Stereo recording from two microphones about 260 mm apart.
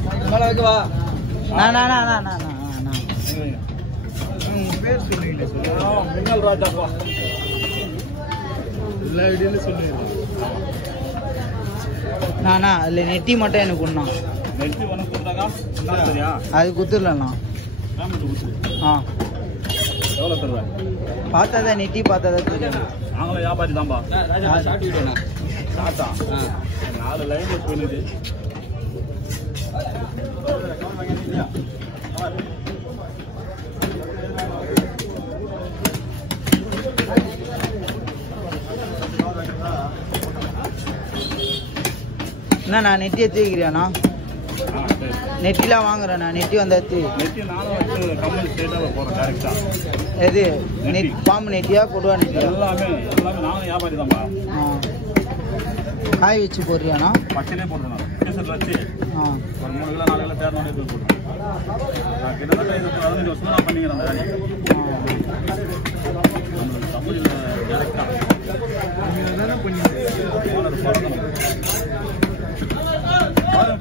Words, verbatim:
மேல வைக்கவா? நான் நான் நான் நான் நான் நான் உங்க பேர் சொல்லுங்க. ஆ மின்னல் ராஜாப்பா. எல்லா வீடியோல சொல்லுங்க. நானா அதுல நெட்டி மட்டும் எனக்கு ஒண்ணா. நெட்டி உனக்கு கொடுத்தாங்க? சரியா? அது குத்துறலண்ணா. காமெண்ட் குத்து. ஆ. எவ்வளவு தருவ? பார்த்ததா நெட்டி பார்த்ததா தெரியும். நாங்களே வியாபாரி தான்பா. ராஜா ஷார்ட் வீடியோனா. ஷார்ட்டா? ஆ. நாலு லைன்ல சொல்லுது. என்ன நான் நெட்டி எடுத்து வைக்கிறியாண்ணா? நெட்டிலாம் வாங்குறேண்ணா. நெட்டி வந்தா எடுத்து எது நெட் பாம்பு நெட்டியா கொடுவா நெட்டியா? எல்லாமே எல்லாமே நானும் வியாபாரி தான்பா. ஆ காய் வச்சு போடுறியாண்ணா? பச்சையிலே போடுறேன். டீசர்ட்ல வச்சு ஆ ஒரு மூணு கிலோ நாலு கிலோ தேர்னோடே போட்டு போடுறேன். நான் கிட்டத்தட்ட இது பதினஞ்சு வருஷமா நான் பண்ணிக்கிறேன் அந்த வேலையை. நம்மளுக்கு தமிழில் டேரக்டா நீங்கள் தானே பண்ணி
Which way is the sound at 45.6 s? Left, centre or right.
Centre.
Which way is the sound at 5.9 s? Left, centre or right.
Left.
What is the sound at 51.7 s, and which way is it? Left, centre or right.
Speech, centre.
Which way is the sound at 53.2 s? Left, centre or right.
Left.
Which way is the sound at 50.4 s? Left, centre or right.
Left.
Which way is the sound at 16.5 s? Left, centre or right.
Centre.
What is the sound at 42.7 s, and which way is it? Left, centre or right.
Speech, centre.